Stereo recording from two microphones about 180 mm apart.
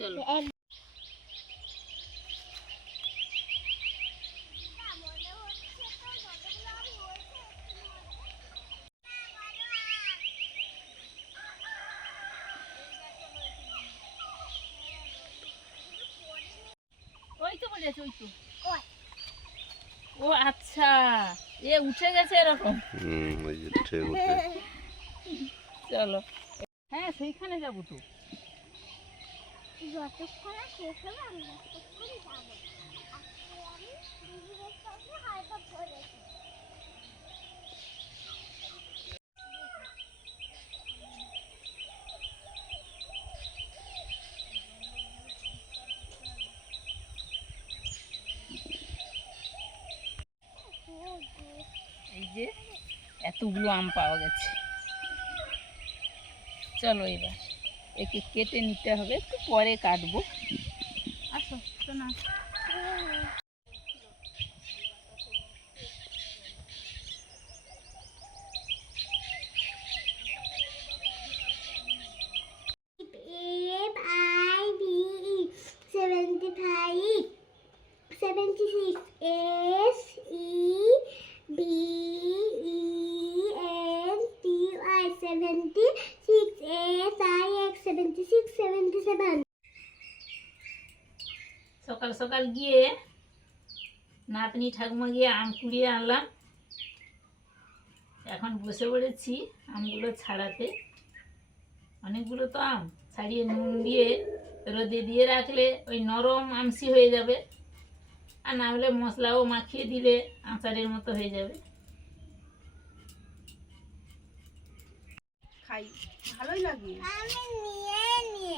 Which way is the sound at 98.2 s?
10° left (ahead or behind).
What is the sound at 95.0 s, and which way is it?
Speech, 10° left (ahead or behind).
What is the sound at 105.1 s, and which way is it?
Speech, 15° left (ahead or behind).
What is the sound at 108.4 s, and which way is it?
Speech, 10° left (ahead or behind).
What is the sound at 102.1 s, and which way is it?
Speech, 10° left (ahead or behind).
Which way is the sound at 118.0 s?
5° left (ahead or behind).